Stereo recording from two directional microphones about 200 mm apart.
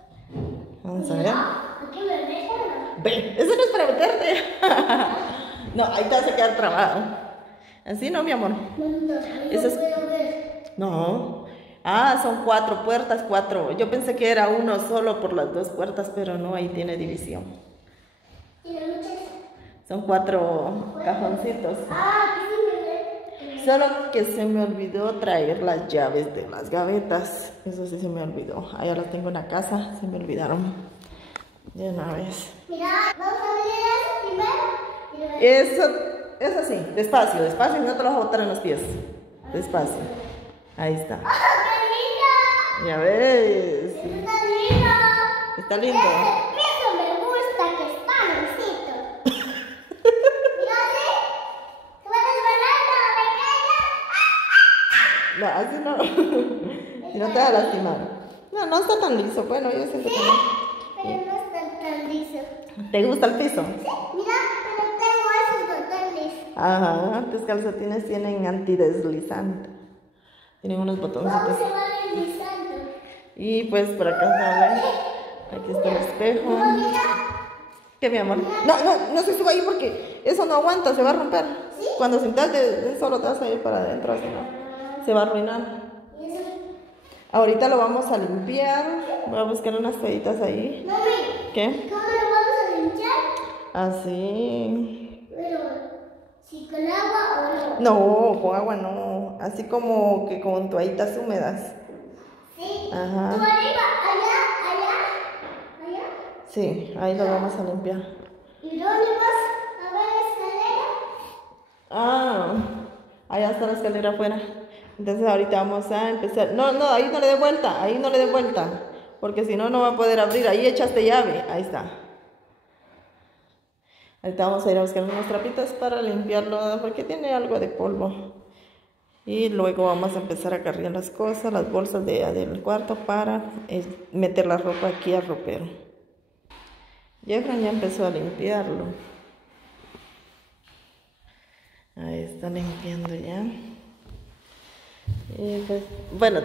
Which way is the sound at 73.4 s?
10° left (ahead or behind).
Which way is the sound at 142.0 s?
5° right (ahead or behind).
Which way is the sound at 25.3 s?
10° left (ahead or behind).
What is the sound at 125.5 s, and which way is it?
A woman's voice, 5° right (ahead or behind).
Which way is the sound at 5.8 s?
25° left (ahead or behind).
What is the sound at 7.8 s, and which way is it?
A man's voice, 5° right (ahead or behind).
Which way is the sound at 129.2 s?
5° right (ahead or behind).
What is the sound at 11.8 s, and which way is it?
A man's voice, 5° right (ahead or behind).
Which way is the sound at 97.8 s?
Centre (ahead or behind).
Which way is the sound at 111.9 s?
15° left (ahead or behind).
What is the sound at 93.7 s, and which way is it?
Speech, 5° left (ahead or behind).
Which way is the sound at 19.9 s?
10° right (ahead or behind).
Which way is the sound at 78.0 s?
5° left (ahead or behind).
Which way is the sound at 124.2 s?
15° right (ahead or behind).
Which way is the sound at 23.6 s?
15° left (ahead or behind).